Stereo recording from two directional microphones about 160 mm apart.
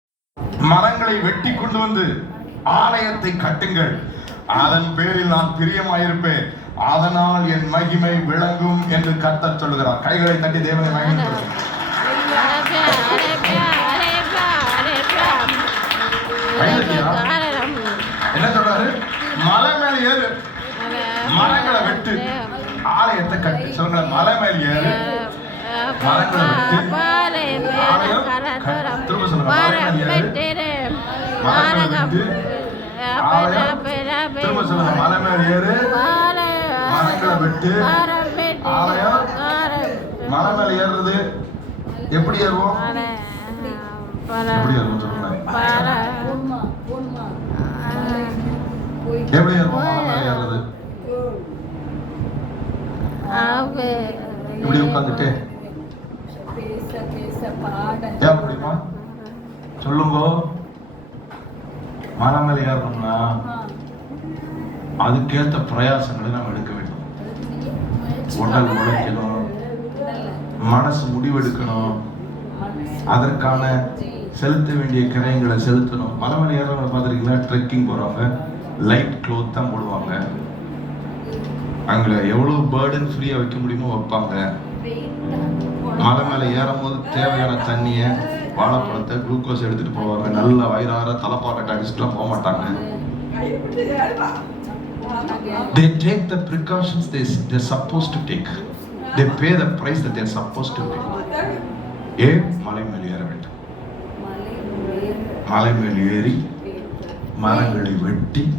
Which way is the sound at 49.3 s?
25° left (ahead or behind).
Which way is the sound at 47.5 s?
15° left (ahead or behind).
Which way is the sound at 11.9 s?
20° left (ahead or behind).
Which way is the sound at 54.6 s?
20° left (ahead or behind).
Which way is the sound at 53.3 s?
20° left (ahead or behind).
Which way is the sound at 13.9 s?
5° left (ahead or behind).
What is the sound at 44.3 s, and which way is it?
A woman's voice, 20° left (ahead or behind).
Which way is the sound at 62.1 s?
15° left (ahead or behind).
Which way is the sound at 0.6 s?
15° left (ahead or behind).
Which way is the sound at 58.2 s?
25° left (ahead or behind).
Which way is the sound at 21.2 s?
15° left (ahead or behind).